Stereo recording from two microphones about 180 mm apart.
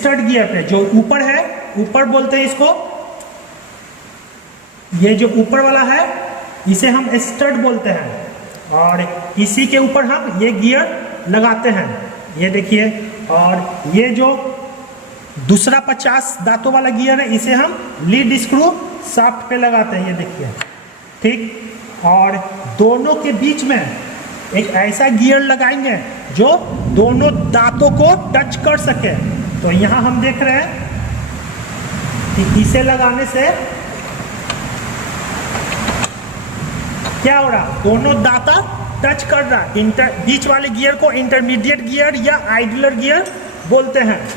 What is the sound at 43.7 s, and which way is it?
A man's voice, 75° left (ahead or behind).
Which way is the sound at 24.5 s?
65° left (ahead or behind).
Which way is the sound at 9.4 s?
90° left.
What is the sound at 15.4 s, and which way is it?
A woman's voice, 80° left.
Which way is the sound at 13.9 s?
70° left (ahead or behind).